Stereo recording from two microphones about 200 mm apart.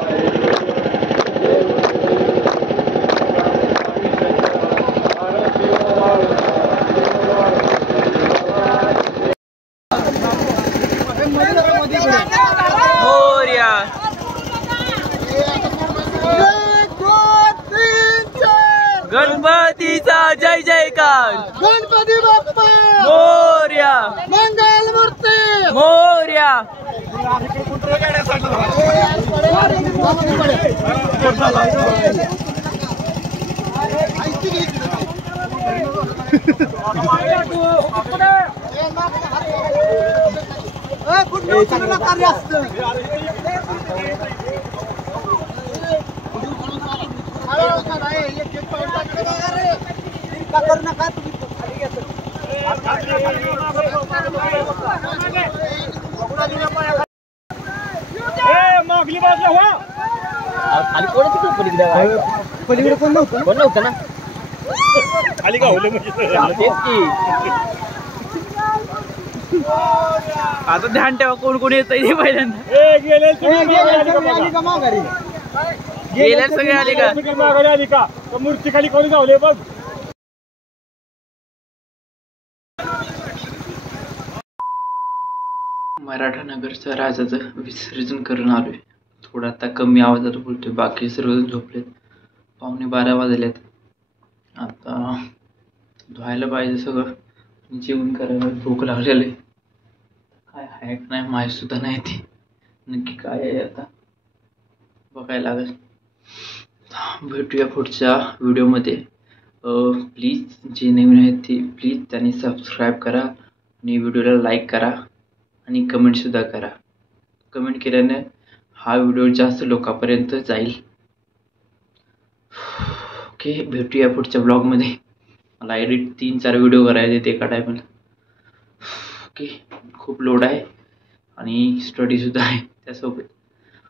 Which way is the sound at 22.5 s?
50° left (ahead or behind).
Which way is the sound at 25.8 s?
10° left (ahead or behind).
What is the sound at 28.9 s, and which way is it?
Vehicle, 15° left (ahead or behind).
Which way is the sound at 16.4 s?
60° left (ahead or behind).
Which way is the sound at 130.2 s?
Centre (ahead or behind).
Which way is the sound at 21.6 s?
50° left (ahead or behind).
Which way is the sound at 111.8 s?
5° left (ahead or behind).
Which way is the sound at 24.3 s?
55° left (ahead or behind).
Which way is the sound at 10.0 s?
50° left (ahead or behind).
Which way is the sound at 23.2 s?
Centre (ahead or behind).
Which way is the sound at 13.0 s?
Centre (ahead or behind).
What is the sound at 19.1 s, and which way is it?
Male singing, 5° right (ahead or behind).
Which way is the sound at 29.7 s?
35° left (ahead or behind).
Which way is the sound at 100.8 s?
10° left (ahead or behind).